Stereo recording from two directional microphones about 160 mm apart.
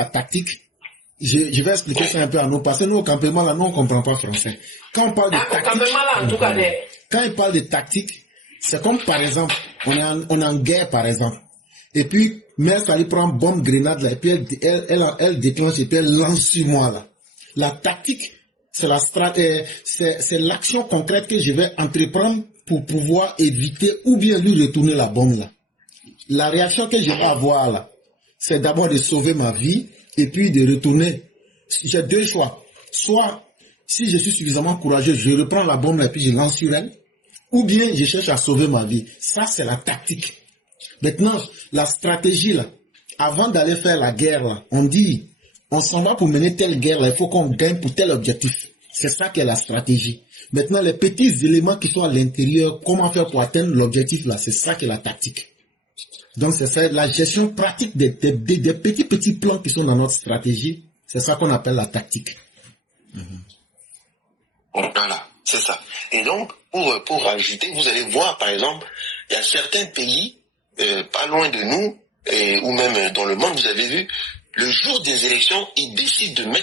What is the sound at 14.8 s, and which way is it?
A man's voice, 70° left (ahead or behind).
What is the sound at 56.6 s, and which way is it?
A man's voice, 65° left (ahead or behind).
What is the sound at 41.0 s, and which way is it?
A man's voice, 50° left (ahead or behind).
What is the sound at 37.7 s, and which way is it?
A man's voice, 55° left (ahead or behind).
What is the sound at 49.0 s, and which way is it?
A man's voice, 70° left (ahead or behind).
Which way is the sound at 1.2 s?
60° left (ahead or behind).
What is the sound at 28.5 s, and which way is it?
A man's voice, 50° left (ahead or behind).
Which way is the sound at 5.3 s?
35° left (ahead or behind).